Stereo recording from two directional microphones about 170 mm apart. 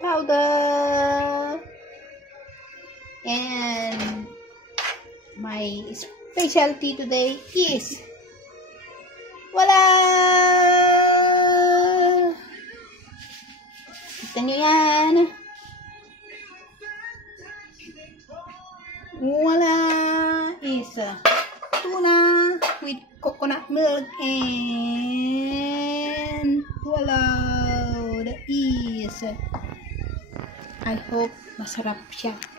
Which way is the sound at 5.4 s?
20° left (ahead or behind).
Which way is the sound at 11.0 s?
30° left (ahead or behind).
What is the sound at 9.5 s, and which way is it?
Music, 20° left (ahead or behind).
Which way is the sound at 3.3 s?
15° left (ahead or behind).